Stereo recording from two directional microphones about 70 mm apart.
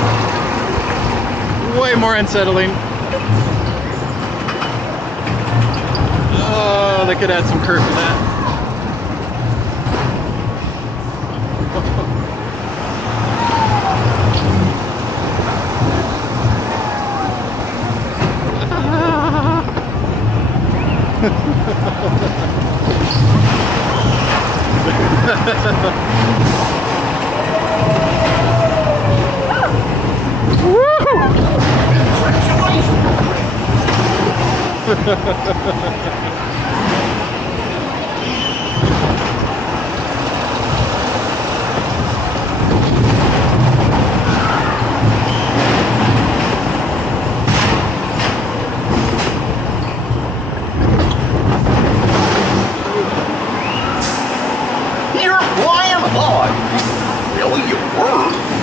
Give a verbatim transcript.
Way more unsettling. Oh, they could add some curve to that. You're flying hard. Really, you were.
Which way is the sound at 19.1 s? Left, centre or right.
Centre.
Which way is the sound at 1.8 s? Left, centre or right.
Centre.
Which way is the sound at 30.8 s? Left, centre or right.
Left.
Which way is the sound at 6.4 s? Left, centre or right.
Centre.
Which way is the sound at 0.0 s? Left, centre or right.
Right.